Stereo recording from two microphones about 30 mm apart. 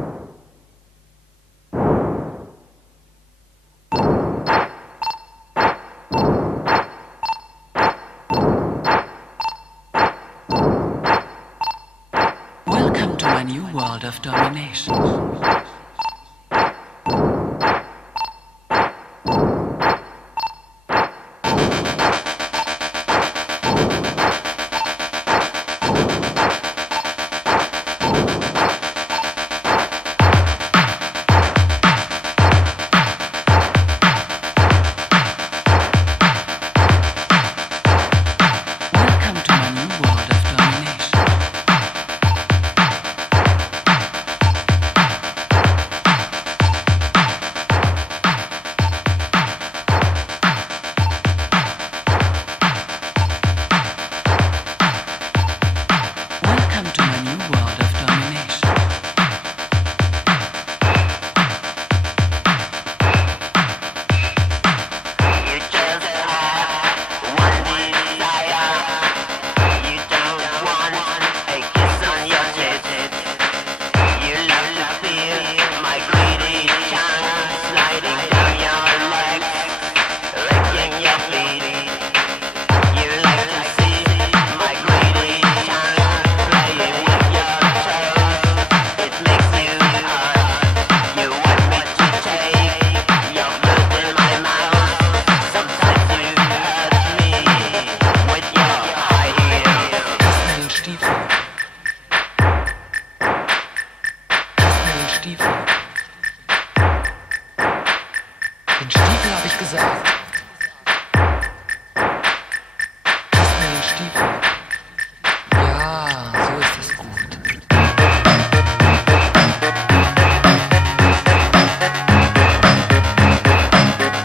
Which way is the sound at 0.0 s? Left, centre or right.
Right.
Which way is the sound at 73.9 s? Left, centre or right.
Right.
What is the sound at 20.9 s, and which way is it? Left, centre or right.
Music, right.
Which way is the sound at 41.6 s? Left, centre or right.
Right.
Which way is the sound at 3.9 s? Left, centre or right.
Right.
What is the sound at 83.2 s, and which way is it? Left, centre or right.
Music, right.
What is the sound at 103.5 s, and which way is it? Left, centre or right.
Music, right.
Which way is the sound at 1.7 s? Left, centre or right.
Right.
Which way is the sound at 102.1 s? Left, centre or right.
Right.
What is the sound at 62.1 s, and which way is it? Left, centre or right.
Music, right.